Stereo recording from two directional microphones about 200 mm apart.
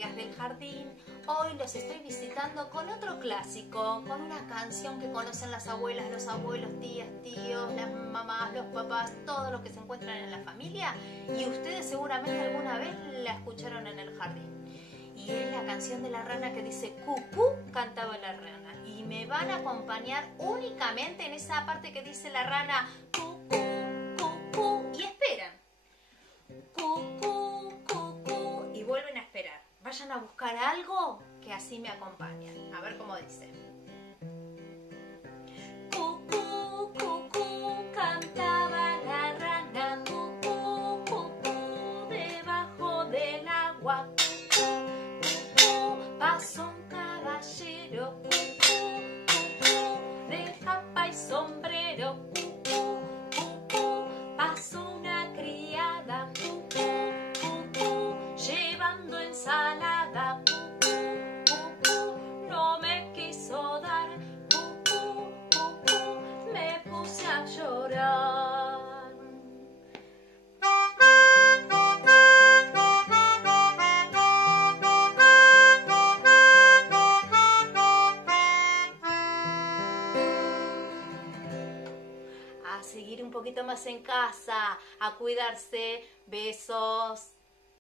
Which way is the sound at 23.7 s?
50° left (ahead or behind).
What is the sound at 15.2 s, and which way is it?
Speech, 50° left (ahead or behind).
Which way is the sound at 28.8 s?
Centre (ahead or behind).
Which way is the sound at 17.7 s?
Centre (ahead or behind).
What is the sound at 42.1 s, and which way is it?
Music, centre (ahead or behind).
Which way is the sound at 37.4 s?
55° left (ahead or behind).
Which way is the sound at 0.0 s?
Centre (ahead or behind).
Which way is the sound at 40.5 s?
50° left (ahead or behind).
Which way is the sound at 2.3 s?
Centre (ahead or behind).